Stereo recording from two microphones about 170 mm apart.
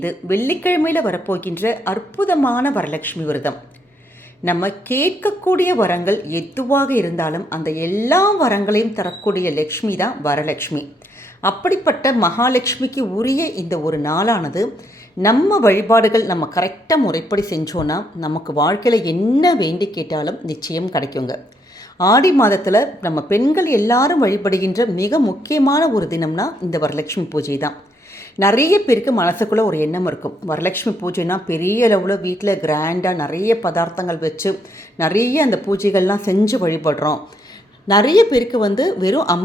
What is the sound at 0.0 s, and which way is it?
A woman's voice, 10° left (ahead or behind).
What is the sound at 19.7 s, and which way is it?
A woman's voice, 25° left (ahead or behind).